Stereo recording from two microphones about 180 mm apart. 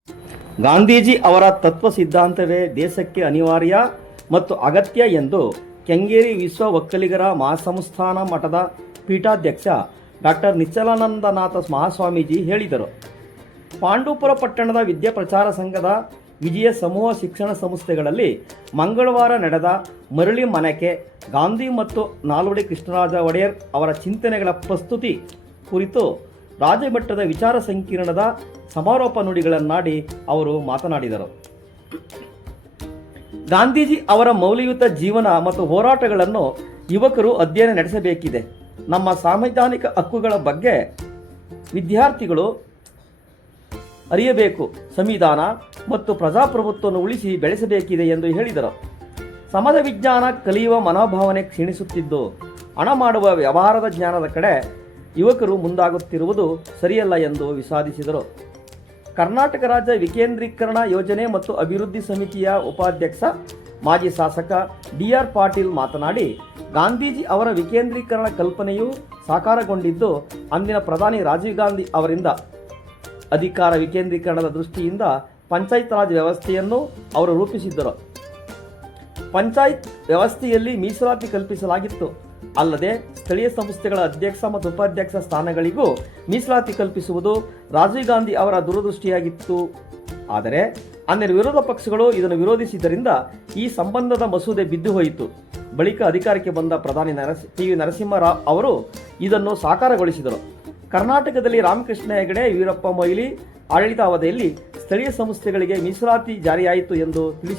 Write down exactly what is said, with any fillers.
ಗಾಂಧೀಜಿ ಅವರ ತತ್ವ ಸಿದ್ಧಾಂತವೇ ದೇಶಕ್ಕೆ ಅನಿವಾರ್ಯ ಮತ್ತು ಅಗತ್ಯ ಎಂದು ಕೆಂಗೇರಿ ವಿಶ್ವ ಒಕ್ಕಲಿಗರ ಮಹಾಸಂಸ್ಥಾನ ಮಠದ ಪೀಠಾಧ್ಯಕ್ಷ ಡಾಕ್ಟರ್ ನಿಶ್ಚಲಾನಂದನಾಥ ಮಹಾಸ್ವಾಮೀಜಿ ಹೇಳಿದರು. ಪಾಂಡವಪುರ ಪಟ್ಟಣದ ವಿದ್ಯಾ ಪ್ರಚಾರ ಸಂಘದ ವಿಜಯ ಸಮೂಹ ಶಿಕ್ಷಣ ಸಂಸ್ಥೆಗಳಲ್ಲಿ ಮಂಗಳವಾರ ನಡೆದ ಮರಳಿ ಮನಕೆ ಗಾಂಧಿ ಮತ್ತು ನಾಲ್ವಡಿ ಕೃಷ್ಣರಾಜ ಒಡೆಯರ್ ಅವರ ಚಿಂತನೆಗಳ ಪ್ರಸ್ತುತಿ ಕುರಿತು ರಾಜ್ಯಮಟ್ಟದ ವಿಚಾರ ಸಂಕಿರಣದ ಸಮಾರೋಪ ನುಡಿಗಳನ್ನಾಡಿ ಅವರು ಮಾತನಾಡಿದರು. ಗಾಂಧೀಜಿ ಅವರ ಮೌಲ್ಯಯುತ ಜೀವನ ಮತ್ತು ಹೋರಾಟಗಳನ್ನು ಯುವಕರು ಅಧ್ಯಯನ ನಡೆಸಬೇಕಿದೆ. ನಮ್ಮ ಸಾಂವಿಧಾನಿಕ ಹಕ್ಕುಗಳ ಬಗ್ಗೆ ವಿದ್ಯಾರ್ಥಿಗಳು ಅರಿಯಬೇಕು. ಸಂವಿಧಾನ ಮತ್ತು ಪ್ರಜಾಪ್ರಭುತ್ವವನ್ನು ಉಳಿಸಿ ಬೆಳೆಸಬೇಕಿದೆ ಎಂದು ಹೇಳಿದರು. ಸಮಾಜ ವಿಜ್ಞಾನ ಕಲಿಯುವ ಮನೋಭಾವನೆ ಕ್ಷೀಣಿಸುತ್ತಿದ್ದು ಹಣ ಮಾಡುವ ವ್ಯವಹಾರದ ಜ್ಞಾನದ ಕಡೆ ಯುವಕರು ಮುಂದಾಗುತ್ತಿರುವುದು ಸರಿಯಲ್ಲ ಎಂದು ವಿಷಾದಿಸಿದರು. ಕರ್ನಾಟಕ ರಾಜ್ಯ ವಿಕೇಂದ್ರೀಕರಣ ಯೋಜನೆ ಮತ್ತು ಅಭಿವೃದ್ಧಿ ಸಮಿತಿಯ ಉಪಾಧ್ಯಕ್ಷ ಮಾಜಿ ಶಾಸಕ ಡಿ ಆರ್ ಪಾಟೀಲ್ ಮಾತನಾಡಿ, ಗಾಂಧೀಜಿ ಅವರ ವಿಕೇಂದ್ರೀಕರಣ ಕಲ್ಪನೆಯು ಸಾಕಾರಗೊಂಡಿದ್ದು ಅಂದಿನ ಪ್ರಧಾನಿ ರಾಜೀವ್ ಗಾಂಧಿ ಅವರಿಂದ. ಅಧಿಕಾರ ವಿಕೇಂದ್ರೀಕರಣದ ದೃಷ್ಟಿಯಿಂದ ಪಂಚಾಯತ್ ರಾಜ್ ವ್ಯವಸ್ಥೆಯನ್ನು ಅವರು ರೂಪಿಸಿದ್ದರು. ಪಂಚಾಯತ್ ವ್ಯವಸ್ಥೆಯಲ್ಲಿ ಮೀಸಲಾತಿ ಕಲ್ಪಿಸಲಾಗಿತ್ತು. ಅಲ್ಲದೆ ಸ್ಥಳೀಯ ಸಂಸ್ಥೆಗಳ ಅಧ್ಯಕ್ಷ ಮತ್ತು ಉಪಾಧ್ಯಕ್ಷ ಸ್ಥಾನಗಳಿಗೂ ಮೀಸಲಾತಿ ಕಲ್ಪಿಸುವುದು ರಾಜೀವ್ ಗಾಂಧಿ ಅವರ ದೂರದೃಷ್ಟಿಯಾಗಿತ್ತು. ಆದರೆ ಅಂದಿನ ವಿರೋಧ ಪಕ್ಷಗಳು ಇದನ್ನು ವಿರೋಧಿಸಿದ್ದರಿಂದ ಈ ಸಂಬಂಧದ ಮಸೂದೆ ಬಿದ್ದು ಹೋಯಿತು. ಬಳಿಕ ಅಧಿಕಾರಕ್ಕೆ ಬಂದ ಪ್ರಧಾನಿ ನರಸಿ ಟಿ ವಿ ನರಸಿಂಹರಾವ್ ಅವರು ಇದನ್ನು ಸಾಕಾರಗೊಳಿಸಿದರು. ಕರ್ನಾಟಕದಲ್ಲಿ ರಾಮಕೃಷ್ಣ ಹೆಗಡೆ, ವೀರಪ್ಪ ಮೊಯ್ಲಿ ಆಡಳಿತಾವಧಿಯಲ್ಲಿ ಸ್ಥಳೀಯ ಸಂಸ್ಥೆಗಳಿಗೆ ಮೀಸಲಾತಿ ಜಾರಿಯಾಯಿತು ಎಂದು ತಿಳಿಸಿದರು.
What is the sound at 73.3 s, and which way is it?
Speech, 30° right (ahead or behind).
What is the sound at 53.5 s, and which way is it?
Speech, 10° left (ahead or behind).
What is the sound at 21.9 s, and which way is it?
A man's voice, 35° right (ahead or behind).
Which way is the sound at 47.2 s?
30° right (ahead or behind).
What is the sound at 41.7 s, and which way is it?
A man's voice, 30° right (ahead or behind).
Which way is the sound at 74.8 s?
30° right (ahead or behind).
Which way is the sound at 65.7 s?
15° left (ahead or behind).